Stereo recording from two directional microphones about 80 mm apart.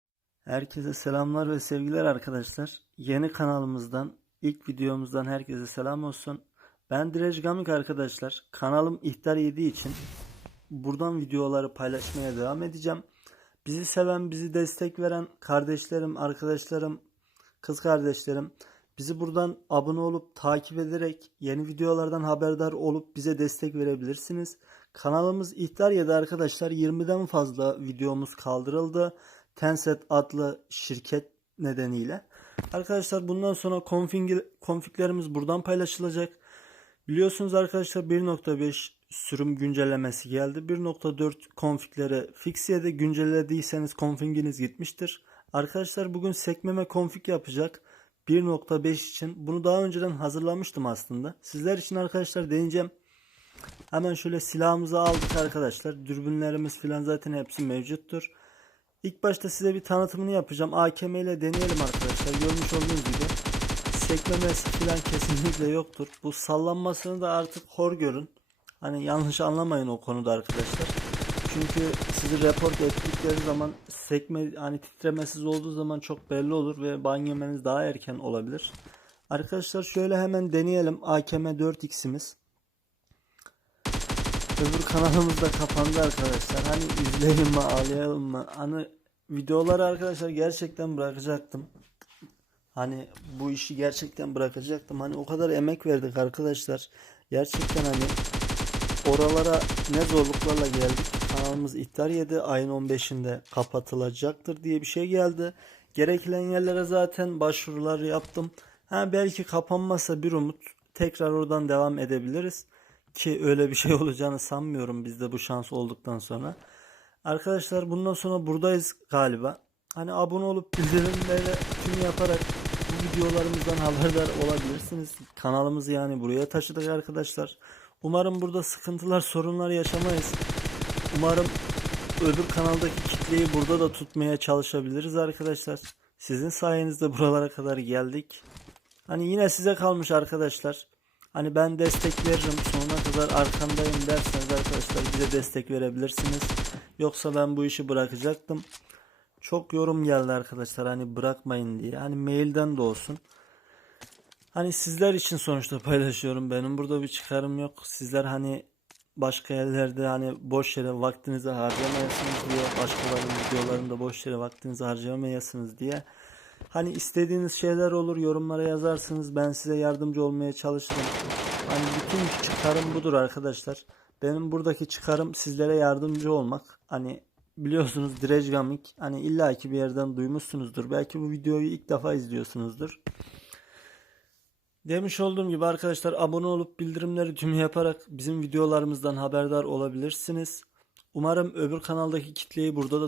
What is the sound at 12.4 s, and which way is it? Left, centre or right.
Speech, right.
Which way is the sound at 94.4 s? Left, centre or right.
Right.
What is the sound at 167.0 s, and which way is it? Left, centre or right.
Speech, right.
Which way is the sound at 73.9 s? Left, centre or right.
Right.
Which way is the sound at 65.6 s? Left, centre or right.
Right.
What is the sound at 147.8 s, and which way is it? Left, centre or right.
Speech, right.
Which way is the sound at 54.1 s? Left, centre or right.
Right.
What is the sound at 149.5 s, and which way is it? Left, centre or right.
Speech, right.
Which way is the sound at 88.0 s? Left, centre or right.
Right.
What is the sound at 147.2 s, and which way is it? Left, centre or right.
Speech, centre.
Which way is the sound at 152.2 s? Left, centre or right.
Right.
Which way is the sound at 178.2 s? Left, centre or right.
Right.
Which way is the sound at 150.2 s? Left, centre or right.
Right.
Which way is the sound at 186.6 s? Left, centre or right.
Right.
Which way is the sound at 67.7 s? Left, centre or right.
Right.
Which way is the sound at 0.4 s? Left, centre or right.
Right.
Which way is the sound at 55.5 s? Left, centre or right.
Right.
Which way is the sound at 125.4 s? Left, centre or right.
Right.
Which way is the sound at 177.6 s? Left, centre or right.
Right.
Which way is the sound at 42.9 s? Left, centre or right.
Right.